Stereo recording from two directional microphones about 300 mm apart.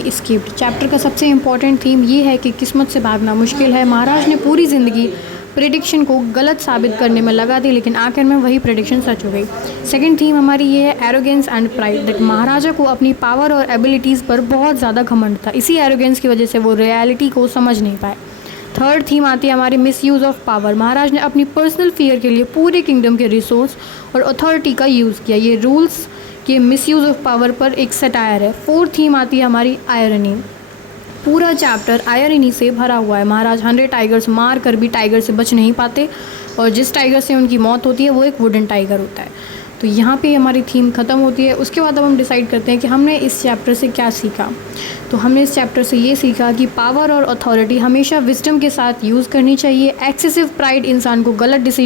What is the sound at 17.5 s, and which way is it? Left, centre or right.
A woman's voice, left.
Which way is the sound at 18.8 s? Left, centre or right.
Left.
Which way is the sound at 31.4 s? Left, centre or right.
Left.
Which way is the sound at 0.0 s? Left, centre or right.
Left.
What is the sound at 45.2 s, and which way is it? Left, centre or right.
Speech, left.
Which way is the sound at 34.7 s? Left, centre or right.
Left.